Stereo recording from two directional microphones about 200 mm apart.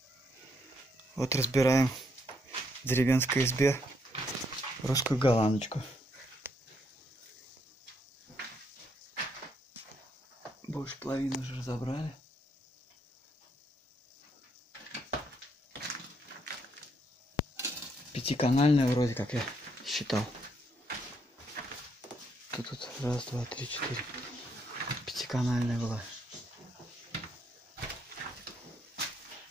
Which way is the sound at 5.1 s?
25° left (ahead or behind).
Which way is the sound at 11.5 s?
25° left (ahead or behind).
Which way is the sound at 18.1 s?
30° left (ahead or behind).